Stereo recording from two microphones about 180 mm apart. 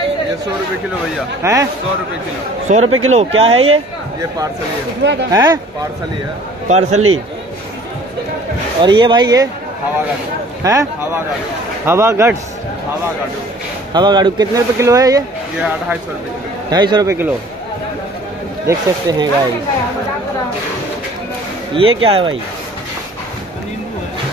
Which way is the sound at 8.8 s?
25° right (ahead or behind).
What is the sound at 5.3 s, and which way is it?
Speech, 20° right (ahead or behind).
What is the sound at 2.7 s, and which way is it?
Speech, 40° right (ahead or behind).